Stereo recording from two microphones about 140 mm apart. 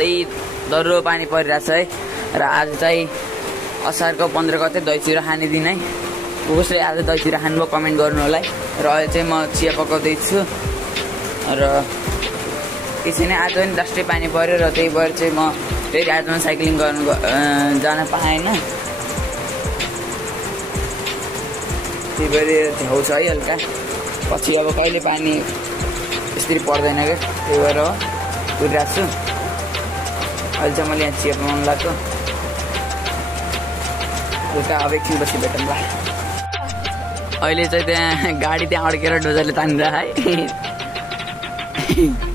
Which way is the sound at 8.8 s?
5° right (ahead or behind).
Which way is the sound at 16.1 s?
10° right (ahead or behind).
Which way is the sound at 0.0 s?
10° right (ahead or behind).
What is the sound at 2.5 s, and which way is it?
Speech, centre (ahead or behind).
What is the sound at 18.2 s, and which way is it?
Speech, 50° right (ahead or behind).